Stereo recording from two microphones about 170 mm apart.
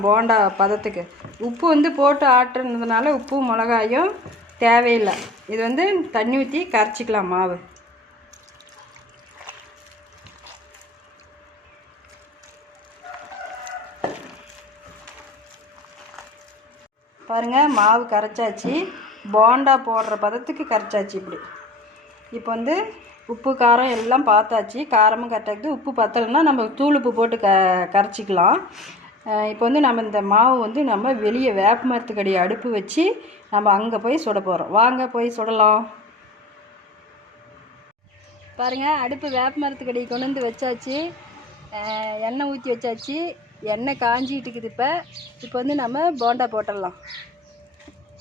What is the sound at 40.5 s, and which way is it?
Speech, 20° right (ahead or behind).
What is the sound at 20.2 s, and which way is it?
A woman's voice, 40° right (ahead or behind).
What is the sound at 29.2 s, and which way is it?
A woman's voice, 40° right (ahead or behind).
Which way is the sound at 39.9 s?
25° right (ahead or behind).